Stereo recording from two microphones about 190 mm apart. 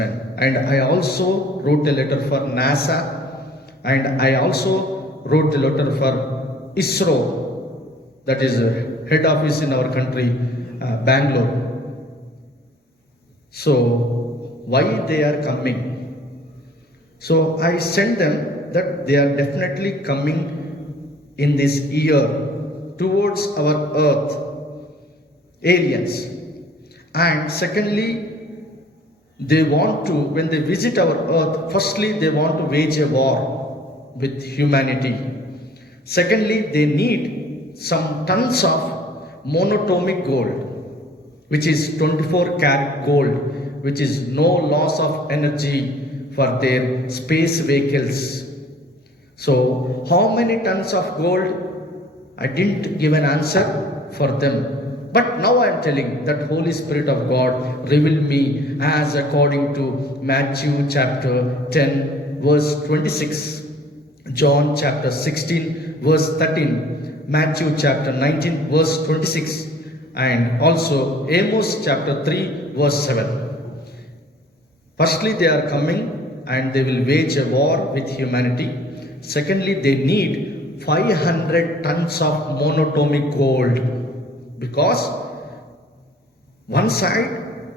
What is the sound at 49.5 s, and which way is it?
A man's voice, 60° left (ahead or behind).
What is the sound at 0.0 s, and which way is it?
A man's voice, 60° left (ahead or behind).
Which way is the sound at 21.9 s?
55° left (ahead or behind).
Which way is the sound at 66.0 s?
55° left (ahead or behind).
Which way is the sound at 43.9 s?
55° left (ahead or behind).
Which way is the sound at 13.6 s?
55° left (ahead or behind).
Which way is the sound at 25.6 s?
55° left (ahead or behind).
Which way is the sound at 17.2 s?
55° left (ahead or behind).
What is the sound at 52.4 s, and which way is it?
A man's voice, 55° left (ahead or behind).